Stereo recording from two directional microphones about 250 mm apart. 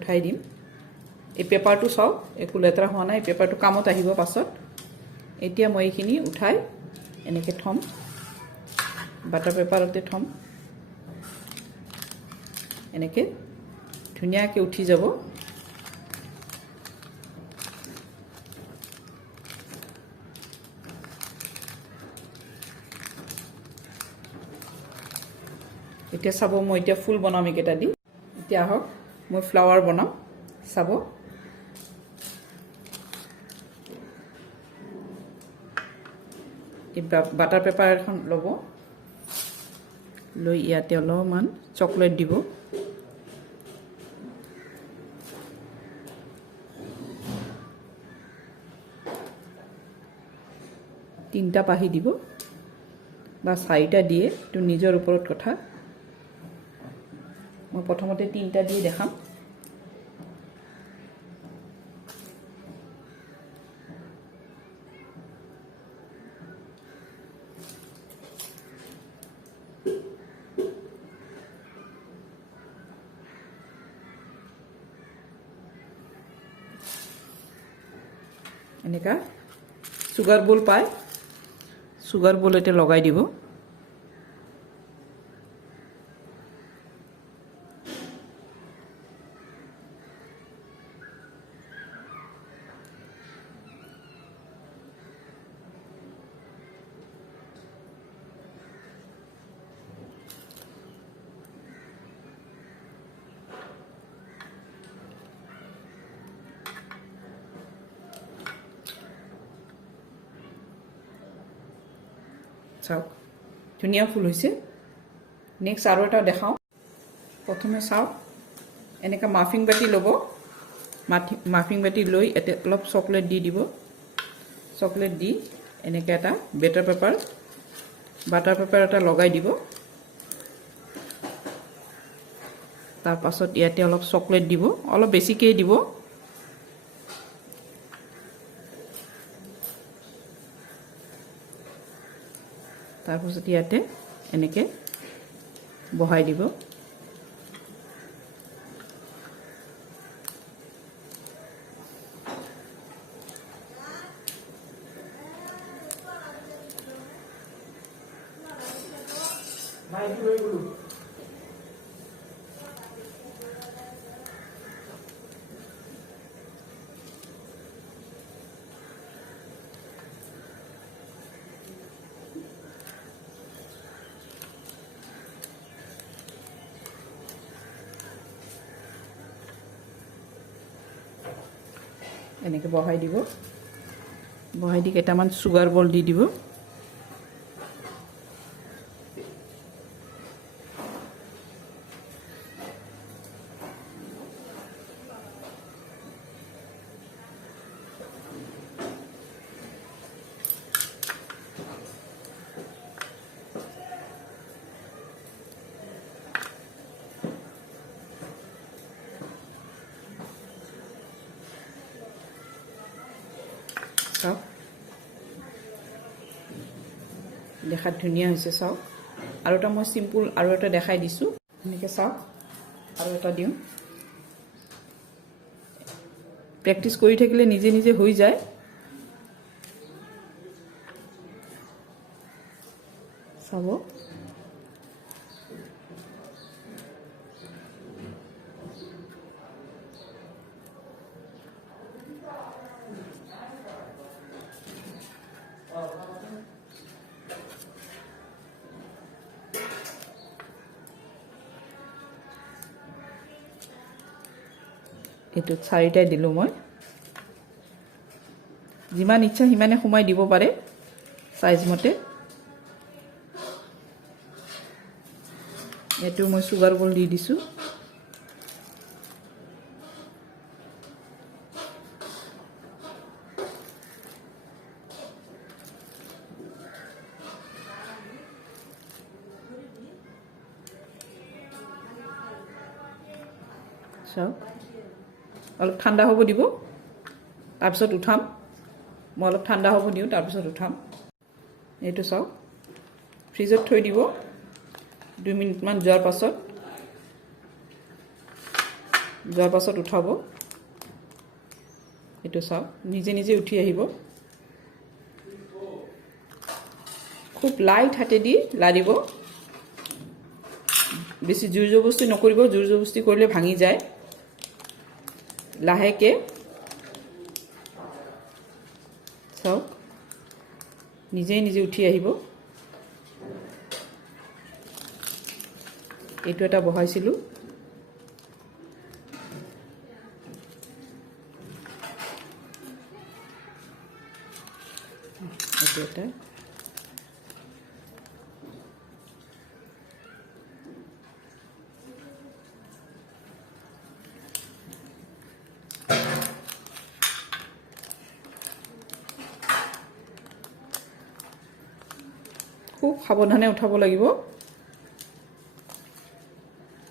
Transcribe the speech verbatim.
উঠাই দিম এই পেপাৰটো চাওক একো লেতেৰা হোৱা নাই পেপাৰটো কামত আহিব পাছত এতিয়া মই এইখিনি উঠাই এনেকৈ থম বাটাৰ পেপাৰতে থম এনেকৈ ধুনীয়াকৈ উঠি যাব এতিয়া চাব মই এতিয়া ফুল বনাম এইকেইটা দি এতিয়া আহক মই ফ্লাৱাৰ বনাম চাব এই বাটাৰ পেপাৰ এখন ল'ব লৈ ইয়াতে অলপমান চকলেট দিব তিনটা পাহি দিব বা চাৰিটা দিয়ে তো নিজৰ ওপৰত কথা মই প্ৰথমতে তিনটা দিয়ে দেখাম এনেকা সুগার বোল পায় সুগার বোল এটা লগাই দিব চাওক ধুনীয়া ফুল হৈছে নেক্সট আৰু এটা দেখাও প্ৰথমে চাওক এনেকা মাফিং বাটি ল'ব মাফিং বাটি লৈ এতে অলপ চকলেট দি দিব চকলেট দি এনেকা এটা বেটাৰ পেপাৰ বাটাৰ পেপাৰ এটা লগাই দিব তাৰ পাছত ইয়াতে অলপ চকলেট দিব অলপ বেছিকৈ দিব তাৰপিছত ইয়াতে এনেকৈ বহাই দিব এনেকৈ বহাই দিব বহাই দি কেইটামান সুগাৰ বল দি দিব চাওক দেখাত ধুনীয়া হৈছে চাওক আৰু এটা মই সিম্পল আৰু এটা দেখাই দিছো এনেকৈ চাওক আৰু এটা দিওঁ প্ৰেক্টিস কৰি থাকিলে নিজে নিজে হৈ যায় চাব এটো চাৰিটা দিলো মই যিমান ইচ্ছা হিমানে সময় দিব পাৰে সাইজ মতে এটো মই সুগার বল দি দিছো চাওক অলপ ঠান্ডা হ'ব দিব তাৰপিছত উঠাম মই অলপ ঠান্ডা হ'ব দিও তাৰপিছত উঠাম এটো চাও ফ্ৰিজত থৈ দিব দুই মিনিট মান যোৱাৰ পাছত যোৱাৰ পাছত উঠাব এটো চাও নিজে নিজে উঠি আহিব খুব লাইট হাতে দি লাৰিব বেছি জোৰ জবস্তি নকৰিব জোৰ জবস্তি কৰিলে ভাঙি যায় লাহেকে চাও নিজে নিজে উঠি আহিব এটো এটা বহাইছিলো এটো এটা খুব সাবধানে উঠাব লাগিব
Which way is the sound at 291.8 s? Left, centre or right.
Right.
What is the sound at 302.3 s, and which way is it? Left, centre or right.
Speech, right.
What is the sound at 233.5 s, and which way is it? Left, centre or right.
Speech, right.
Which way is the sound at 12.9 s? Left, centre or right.
Right.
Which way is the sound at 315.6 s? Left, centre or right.
Right.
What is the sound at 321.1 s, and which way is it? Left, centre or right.
Speech, right.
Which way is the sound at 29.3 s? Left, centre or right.
Right.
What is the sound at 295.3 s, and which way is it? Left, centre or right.
Speech, right.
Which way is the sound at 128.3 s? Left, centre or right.
Right.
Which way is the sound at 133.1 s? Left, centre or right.
Right.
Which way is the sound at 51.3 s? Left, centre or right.
Right.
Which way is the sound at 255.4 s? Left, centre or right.
Right.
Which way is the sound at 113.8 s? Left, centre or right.
Right.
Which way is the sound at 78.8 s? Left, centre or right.
Right.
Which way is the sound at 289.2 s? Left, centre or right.
Right.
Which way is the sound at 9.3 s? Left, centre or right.
Right.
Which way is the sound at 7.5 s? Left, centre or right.
Right.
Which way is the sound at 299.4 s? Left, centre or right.
Right.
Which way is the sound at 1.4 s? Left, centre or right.
Right.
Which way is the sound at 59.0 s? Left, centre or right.
Right.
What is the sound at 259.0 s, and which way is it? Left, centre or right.
Speech, right.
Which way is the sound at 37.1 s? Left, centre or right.
Right.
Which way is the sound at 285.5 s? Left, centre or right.
Right.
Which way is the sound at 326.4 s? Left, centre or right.
Right.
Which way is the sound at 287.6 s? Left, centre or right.
Right.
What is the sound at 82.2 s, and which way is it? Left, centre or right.
A man's voice, right.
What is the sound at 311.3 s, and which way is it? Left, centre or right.
Speech, right.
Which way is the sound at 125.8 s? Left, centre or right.
Right.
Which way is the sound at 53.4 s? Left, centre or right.
Right.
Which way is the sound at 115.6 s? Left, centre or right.
Right.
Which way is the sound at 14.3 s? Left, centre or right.
Right.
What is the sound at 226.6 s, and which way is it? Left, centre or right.
A woman's voice, right.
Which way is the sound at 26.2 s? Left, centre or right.
Right.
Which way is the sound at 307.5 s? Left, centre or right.
Right.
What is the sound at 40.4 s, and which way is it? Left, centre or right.
Speech, right.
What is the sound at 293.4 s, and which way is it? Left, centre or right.
Speech, right.